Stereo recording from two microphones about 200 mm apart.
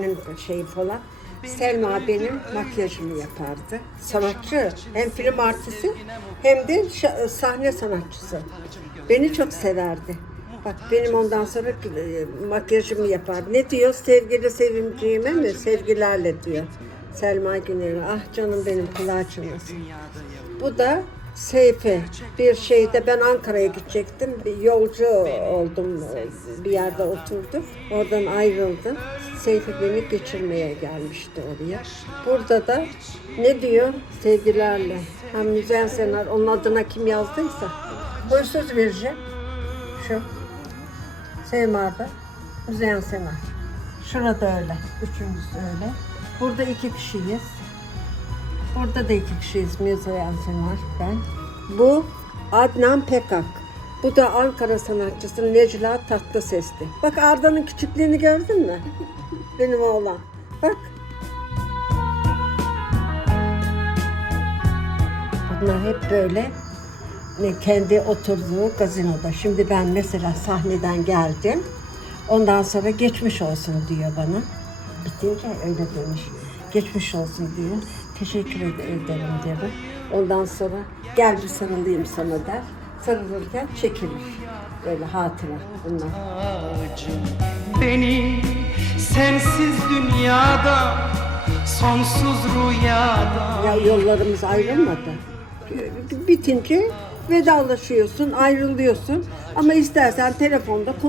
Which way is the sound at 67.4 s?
Centre (ahead or behind).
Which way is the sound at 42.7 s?
Centre (ahead or behind).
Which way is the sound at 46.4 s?
15° right (ahead or behind).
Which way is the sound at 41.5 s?
Centre (ahead or behind).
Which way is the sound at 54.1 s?
50° right (ahead or behind).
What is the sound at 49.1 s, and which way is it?
Speech, centre (ahead or behind).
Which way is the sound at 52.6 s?
15° right (ahead or behind).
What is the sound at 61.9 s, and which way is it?
Music, centre (ahead or behind).